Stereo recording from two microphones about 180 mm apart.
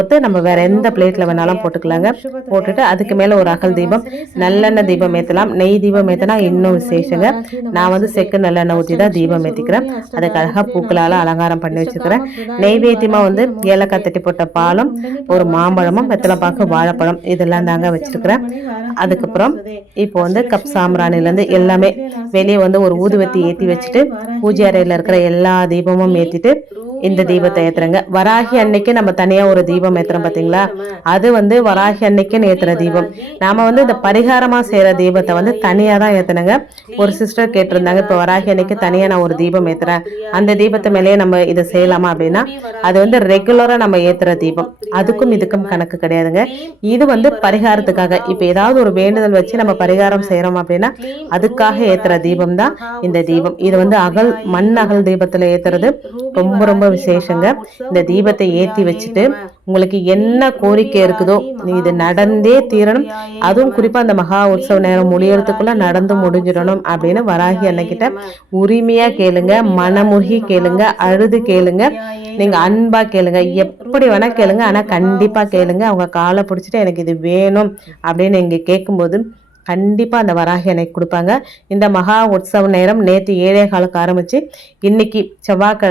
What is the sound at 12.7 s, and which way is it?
A man's voice, 50° right (ahead or behind).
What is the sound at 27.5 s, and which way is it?
Speech, 5° right (ahead or behind).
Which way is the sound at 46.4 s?
5° right (ahead or behind).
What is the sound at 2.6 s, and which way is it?
A man's voice, 5° right (ahead or behind).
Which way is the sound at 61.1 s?
5° right (ahead or behind).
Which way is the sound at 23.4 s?
40° right (ahead or behind).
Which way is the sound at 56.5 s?
5° right (ahead or behind).